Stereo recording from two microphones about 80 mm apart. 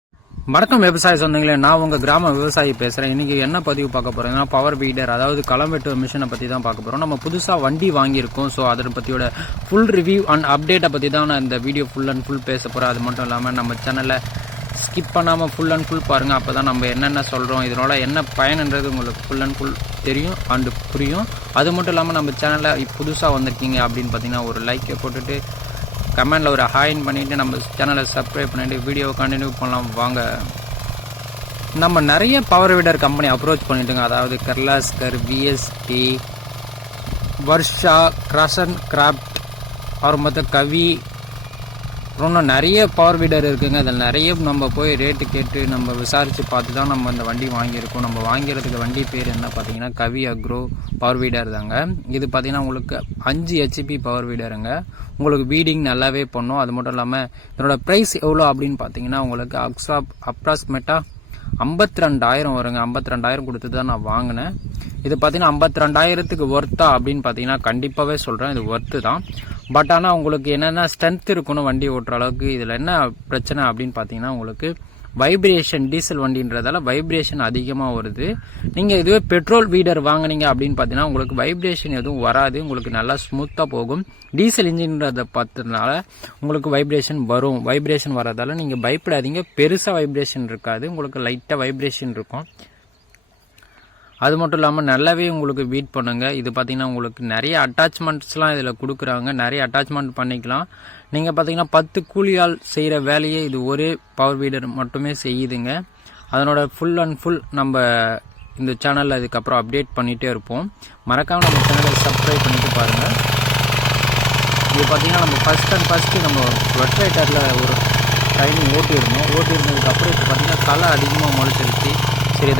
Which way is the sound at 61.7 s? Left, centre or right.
Left.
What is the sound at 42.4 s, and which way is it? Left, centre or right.
Speech, left.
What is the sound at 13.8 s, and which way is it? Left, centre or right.
Speech, left.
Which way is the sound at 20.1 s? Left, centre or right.
Left.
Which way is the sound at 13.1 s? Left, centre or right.
Left.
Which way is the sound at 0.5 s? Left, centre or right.
Left.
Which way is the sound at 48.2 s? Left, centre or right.
Left.